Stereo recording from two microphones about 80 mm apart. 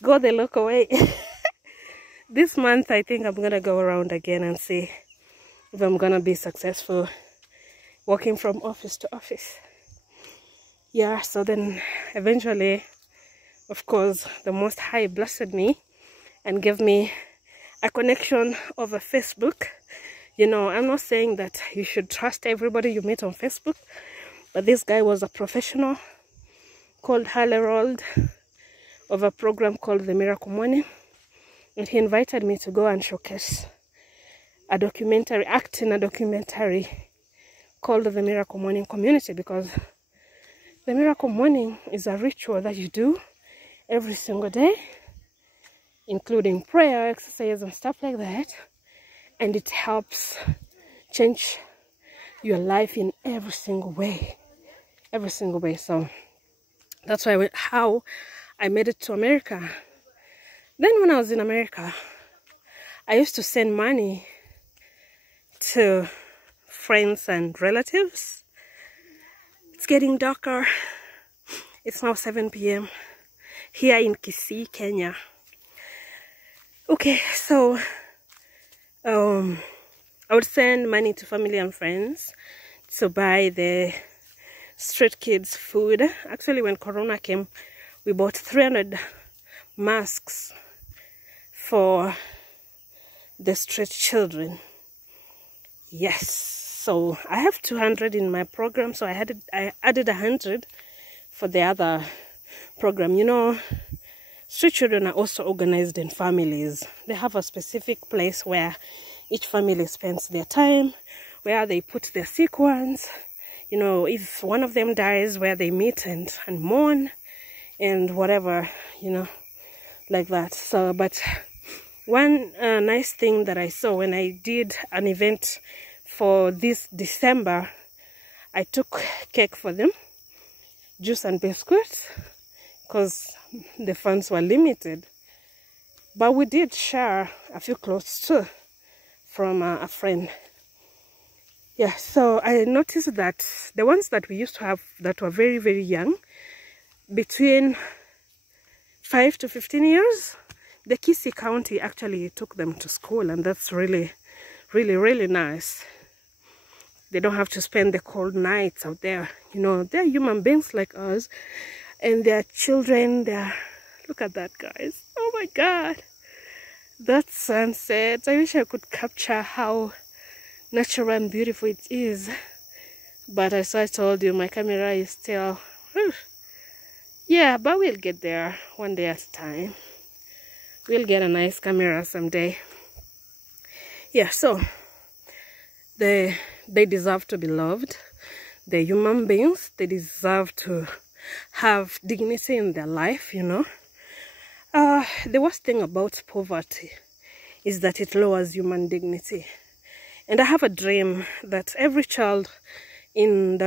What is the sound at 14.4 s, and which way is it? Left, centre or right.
Speech, right.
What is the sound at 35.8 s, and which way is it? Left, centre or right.
Speech, centre.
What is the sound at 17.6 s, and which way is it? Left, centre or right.
Speech, right.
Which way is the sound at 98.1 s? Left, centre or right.
Right.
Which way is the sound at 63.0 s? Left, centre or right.
Centre.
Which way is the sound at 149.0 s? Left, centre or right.
Right.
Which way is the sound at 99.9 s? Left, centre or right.
Right.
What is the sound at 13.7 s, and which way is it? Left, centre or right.
Speech, right.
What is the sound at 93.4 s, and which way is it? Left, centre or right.
Speech, right.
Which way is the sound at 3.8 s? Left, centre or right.
Right.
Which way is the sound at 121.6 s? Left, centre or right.
Right.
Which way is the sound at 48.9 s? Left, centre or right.
Right.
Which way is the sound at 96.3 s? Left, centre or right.
Right.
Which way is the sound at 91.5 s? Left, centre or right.
Right.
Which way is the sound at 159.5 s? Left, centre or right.
Right.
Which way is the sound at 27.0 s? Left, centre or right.
Right.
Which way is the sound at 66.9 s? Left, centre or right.
Centre.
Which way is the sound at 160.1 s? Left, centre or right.
Centre.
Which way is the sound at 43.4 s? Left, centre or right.
Right.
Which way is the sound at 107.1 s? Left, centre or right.
Right.